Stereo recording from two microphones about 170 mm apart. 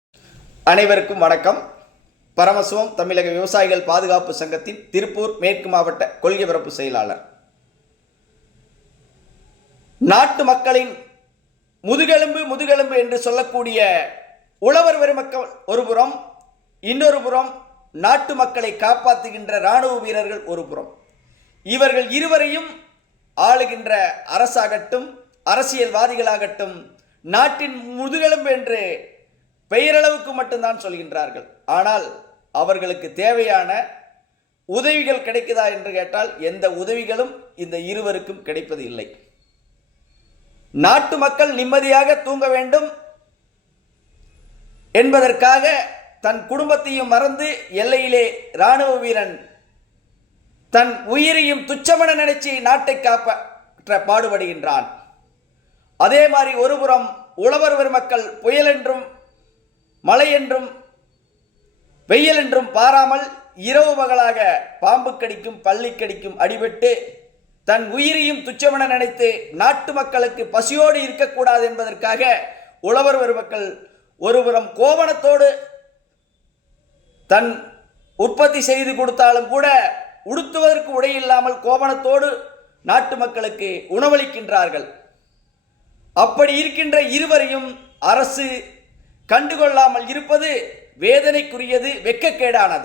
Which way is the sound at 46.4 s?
15° right (ahead or behind).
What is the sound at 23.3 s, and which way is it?
A man's voice, 15° right (ahead or behind).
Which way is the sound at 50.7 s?
15° right (ahead or behind).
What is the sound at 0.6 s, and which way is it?
A man's voice, 15° right (ahead or behind).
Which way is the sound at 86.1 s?
15° right (ahead or behind).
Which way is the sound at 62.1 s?
15° right (ahead or behind).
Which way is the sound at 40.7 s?
15° right (ahead or behind).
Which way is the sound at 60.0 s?
15° right (ahead or behind).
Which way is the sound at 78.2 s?
15° right (ahead or behind).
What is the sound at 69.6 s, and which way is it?
A man's voice, 15° right (ahead or behind).